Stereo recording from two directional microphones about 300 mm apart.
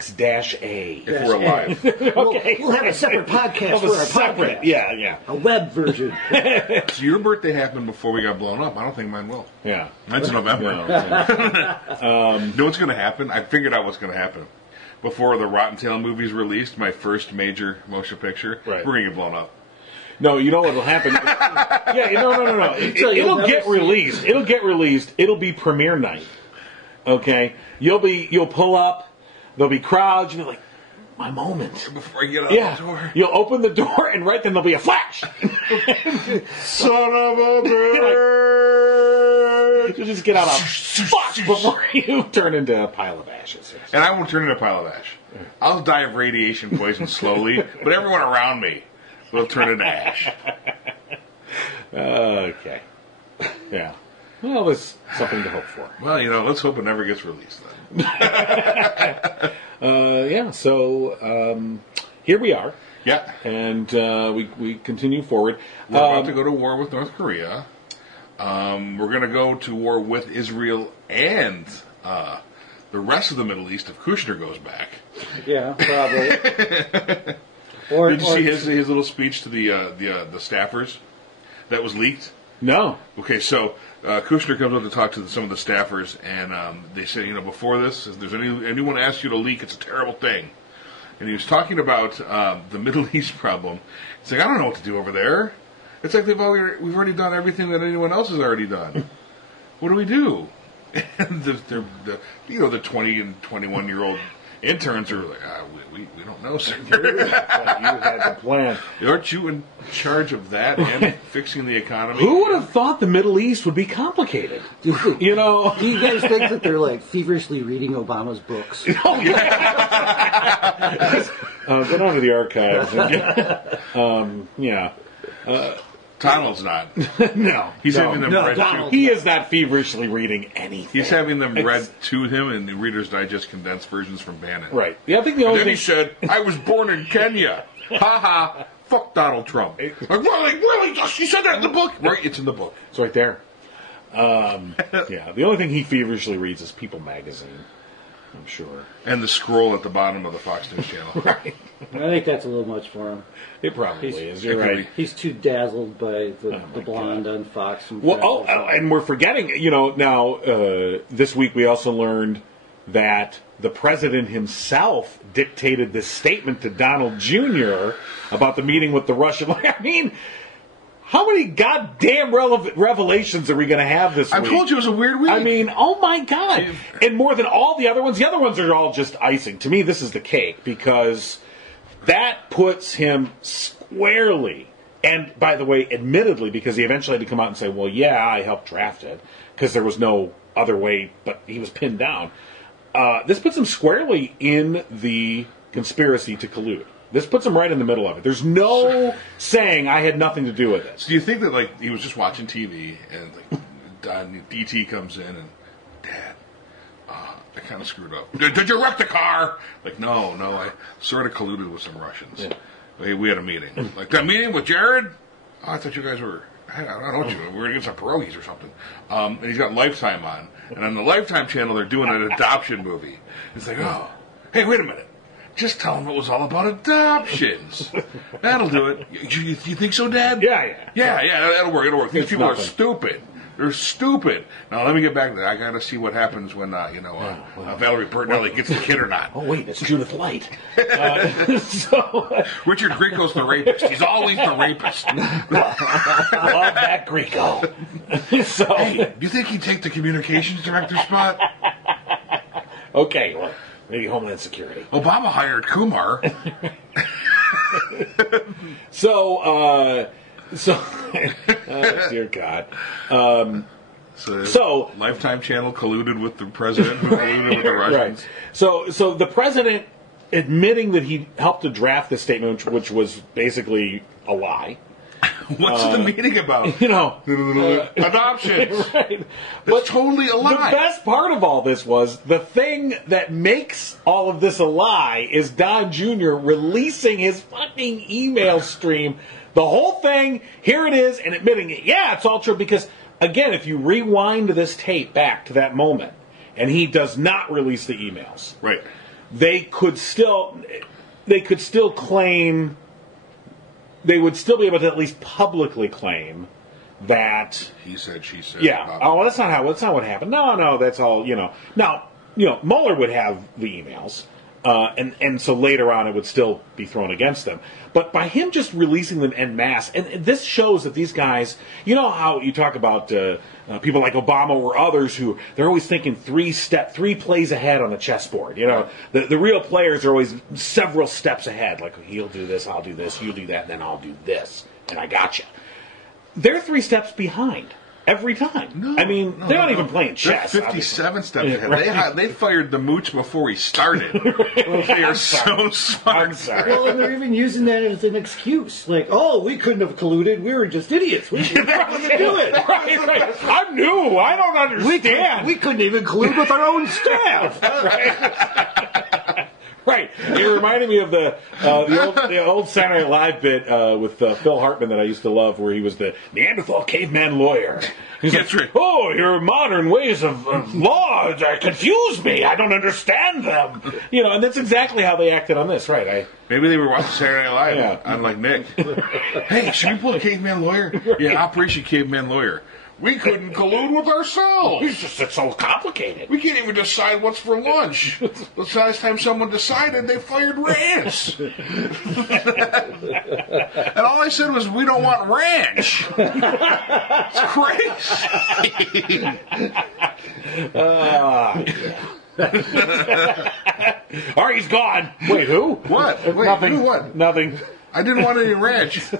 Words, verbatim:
dash A. If we're alive. Okay. We'll, we'll have a separate podcast for our separate, podcast. Yeah, yeah. A web version. So your birthday happened before we got blown up. I don't think mine will. Yeah. Mine's in November. No, yeah. um, you know what's going to happen? I figured out what's going to happen. Before the Rotten Tail movie's released, my first major motion picture, right. we're going to get blown up. No, you know what will happen? yeah, no, no, no, no. It, it'll get released. It'll get released. It'll be premiere night. Okay? You'll be, you'll pull up. There'll be crowds. You'll be like, my moment. Before I get out yeah. the door. You'll open the door, and right then there'll be a flash. Son of a bitch. You'll just get out of fuck before you turn into a pile of ashes. And I won't turn into a pile of ash. I'll die of radiation poison slowly, but everyone around me will turn into ash. Okay. Yeah. Well, there's something to hope for. Well, you know, let's hope it never gets released then. uh, yeah, so um, here we are. Yeah. And uh, we, we continue forward. We're um, about to go to war with North Korea. Um, we're going to go to war with Israel and uh, the rest of the Middle East if Kushner goes back. Yeah, probably. or, Did you or see his his little speech to the uh, the uh, the staffers that was leaked? No. Okay, so uh, Kushner comes up to talk to the, some of the staffers, and um, they say, you know, before this, if there's any anyone asks you to leak, it's a terrible thing. And he was talking about uh, the Middle East problem. He's like, I don't know what to do over there. It's like they've already, we've already done everything that anyone else has already done. What do we do? And the, the, the you know the twenty and twenty-one year old interns are like, ah, we, we we don't know, sir. You had the plan. Aren't you in charge of that and fixing the economy? Who would have thought the Middle East would be complicated? You, think, you know, do you guys think that they're like feverishly reading Obama's books? Oh, yeah. uh, go down to the archives. um, yeah. Uh, Donald's not. No. He's no. having them no, read to He is not feverishly reading anything. He's having them it's, read to him in the Reader's Digest condensed versions from Bannon. Right. Yeah, I think the only and then thing... he said, I was born in Kenya. Ha ha. Fuck Donald Trump. Like, really? Really? She said that in the book? Right, it's in the book. It's right there. Um, yeah, the only thing he feverishly reads is People magazine, I'm sure. And the scroll at the bottom of the Fox News channel. Right. I think that's a little much for him. It probably he's, is. You're right. He's too dazzled by the, oh the blonde God. on Fox. And well, oh, and we're forgetting, you know, now, uh, this week we also learned that the president himself dictated this statement to Donald Junior about the meeting with the Russian. I mean, how many goddamn rele- revelations are we going to have this week? I told you it was a weird week. I mean, oh my God. And more than all the other ones, the other ones are all just icing. To me, this is the cake because that puts him squarely, and by the way, admittedly, because he eventually had to come out and say, well, yeah, I helped draft it, because there was no other way, but he was pinned down. Uh, this puts him squarely in the conspiracy to collude. This puts him right in the middle of it. There's no saying I had nothing to do with it. So do you think that, like, he was just watching T V, and like, D T comes in, and, Dad, uh, I kind of screwed up. Did, did you wreck the car? Like, no, no, I sort of colluded with some Russians. Yeah. We, we had a meeting. Like, that meeting with Jared? Oh, I thought you guys were, I don't know what you were, we were against some pierogies or something. Um, and he's got Lifetime on. And on the Lifetime channel, they're doing an adoption movie. It's like, oh, hey, wait a minute. Just tell them it was all about adoptions. That'll do it. You, you, you think so, Dad? Yeah, yeah. Yeah, yeah, that'll work, it'll work. These it's people nothing. are stupid. They're stupid. Now, let me get back to that. I got to see what happens when, uh, you know, uh, oh, well, uh, Valerie Bertinelli gets the kid or not. Oh, wait, it's Judith Light. Uh, so, uh, Richard Grieco's the rapist. He's always the rapist. Love that Grieco. So, hey, do you think he'd take the communications director spot? Okay, well, maybe Homeland Security. Obama hired Kumar. so, uh... So, oh, dear God. Um, so, so, Lifetime Channel colluded with the president, who colluded with the Russians. Right. So, so the president admitting that he helped to draft this statement, which, which was basically a lie. What's uh, the meeting about? You know, uh, adoptions. Right. But it's totally a lie. The best part of all this was the thing that makes all of this a lie is Don Junior releasing his fucking email stream. The whole thing, here it is, and admitting it. Yeah, it's all true, because, again, if you rewind this tape back to that moment, and he does not release the emails, right? They could still, they could still claim, they would still be able to at least publicly claim that he said, she said. Yeah. Blah, blah, oh, well, that's not how. That's not what happened. No, no, that's all. You know. Now, you know, Mueller would have the emails. Uh, and, and so later on it would still be thrown against them. But by him just releasing them en masse, and, and this shows that these guys, you know how you talk about uh, uh, people like Obama or others who, they're always thinking three step, three plays ahead on the chessboard. You know, the, the real players are always several steps ahead. Like, he'll do this, I'll do this, you do that, and then I'll do this. And I got you. They're three steps behind. Every time. No, I mean, no, they're not no. even playing chess. They're fifty-seven obviously. steps ahead. Right. They, they fired the mooch before he started. Right. They are so smart. I'm sorry. Well, and they're even using that as an excuse. Like, oh, we couldn't have colluded. We were just idiots. We didn't do it. Right, right. I'm new. I don't understand. We, we couldn't even collude with our own staff. Right. Right. It reminded me of the uh, the, old, the old Saturday Night Live bit uh, with uh, Phil Hartman that I used to love, where he was the Neanderthal caveman lawyer. He's like, right. oh, your modern ways of, of law confuse me. I don't understand them. You know, and that's exactly how they acted on this, right? I Maybe they were watching Saturday Night Live, yeah. unlike Nick. Hey, should we pull a caveman lawyer? Right. Yeah, Operation Caveman Lawyer. We couldn't collude with ourselves. It's just it's so complicated. We can't even decide what's for lunch. The last time someone decided, they fired ranch. And all I said was, we don't want ranch. It's crazy. Uh, All right, he's gone. Wait, who? What? Wait, Nothing. Who what? Nothing. I didn't want any ranch.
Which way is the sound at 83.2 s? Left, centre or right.
Left.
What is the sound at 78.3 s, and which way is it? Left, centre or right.
Speech, left.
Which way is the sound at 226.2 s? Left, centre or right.
Left.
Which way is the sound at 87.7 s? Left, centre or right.
Left.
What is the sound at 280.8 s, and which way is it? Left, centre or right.
Speech, right.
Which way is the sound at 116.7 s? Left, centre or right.
Centre.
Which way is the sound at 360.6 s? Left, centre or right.
Right.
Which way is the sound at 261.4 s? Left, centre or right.
Left.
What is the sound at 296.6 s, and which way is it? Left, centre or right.
Speech, right.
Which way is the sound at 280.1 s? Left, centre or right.
Left.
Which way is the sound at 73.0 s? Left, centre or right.
Left.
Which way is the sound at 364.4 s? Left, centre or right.
Right.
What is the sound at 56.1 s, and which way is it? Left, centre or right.
Speech, left.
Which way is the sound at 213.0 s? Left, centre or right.
Left.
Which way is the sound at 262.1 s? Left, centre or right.
Right.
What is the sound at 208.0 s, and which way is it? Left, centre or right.
Speech, left.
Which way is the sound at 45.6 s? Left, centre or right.
Left.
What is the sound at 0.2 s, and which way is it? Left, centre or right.
Speech, right.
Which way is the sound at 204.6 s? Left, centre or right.
Left.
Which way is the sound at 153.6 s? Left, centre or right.
Right.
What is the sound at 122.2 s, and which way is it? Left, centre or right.
A man's voice, right.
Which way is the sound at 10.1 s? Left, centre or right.
Left.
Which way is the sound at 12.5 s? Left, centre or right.
Left.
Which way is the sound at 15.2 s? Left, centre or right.
Left.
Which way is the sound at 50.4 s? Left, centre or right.
Right.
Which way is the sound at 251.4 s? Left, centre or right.
Right.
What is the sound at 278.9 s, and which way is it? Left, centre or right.
Speech, centre.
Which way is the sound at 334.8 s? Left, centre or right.
Right.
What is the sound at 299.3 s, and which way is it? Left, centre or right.
Speech, right.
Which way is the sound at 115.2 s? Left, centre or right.
Right.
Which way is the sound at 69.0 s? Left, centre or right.
Left.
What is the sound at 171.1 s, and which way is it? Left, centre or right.
Speech, right.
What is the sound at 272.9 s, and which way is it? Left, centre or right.
Speech, right.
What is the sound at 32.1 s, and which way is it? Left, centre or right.
Male singing, left.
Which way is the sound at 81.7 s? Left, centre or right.
Left.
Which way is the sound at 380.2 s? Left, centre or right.
Left.